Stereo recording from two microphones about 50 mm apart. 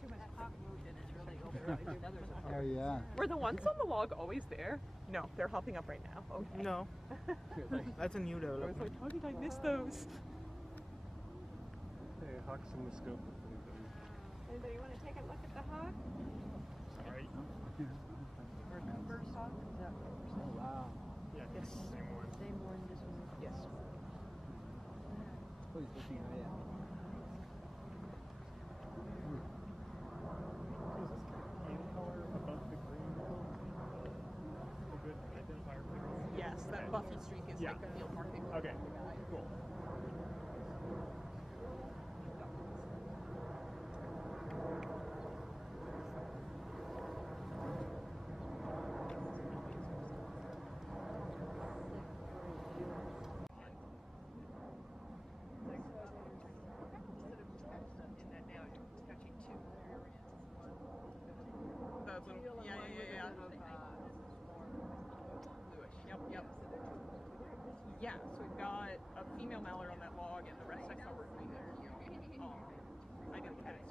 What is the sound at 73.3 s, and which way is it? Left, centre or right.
Vehicle, centre.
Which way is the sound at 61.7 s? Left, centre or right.
Centre.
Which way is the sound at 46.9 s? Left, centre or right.
Centre.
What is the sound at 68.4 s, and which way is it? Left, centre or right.
Vehicle, centre.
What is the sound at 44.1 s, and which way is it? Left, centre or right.
Vehicle, centre.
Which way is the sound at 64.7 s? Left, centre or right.
Centre.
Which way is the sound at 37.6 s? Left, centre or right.
Centre.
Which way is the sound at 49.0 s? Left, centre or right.
Centre.